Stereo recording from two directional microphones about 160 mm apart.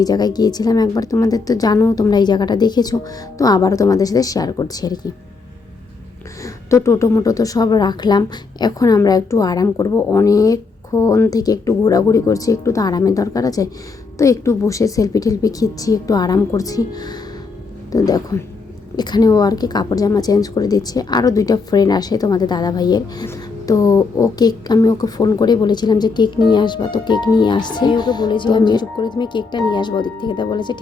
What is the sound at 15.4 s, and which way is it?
A woman's voice, 20° left (ahead or behind).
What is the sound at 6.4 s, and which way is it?
A woman's voice, 20° left (ahead or behind).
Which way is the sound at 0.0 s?
25° left (ahead or behind).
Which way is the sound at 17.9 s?
25° left (ahead or behind).